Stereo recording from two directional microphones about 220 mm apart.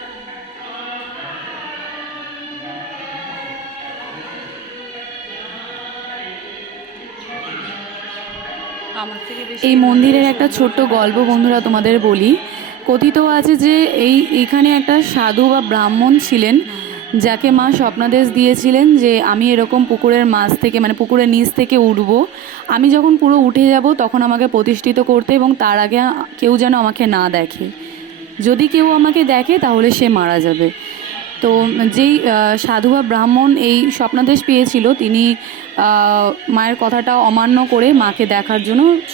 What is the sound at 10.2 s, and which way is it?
Speech, 45° right (ahead or behind).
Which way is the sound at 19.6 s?
40° right (ahead or behind).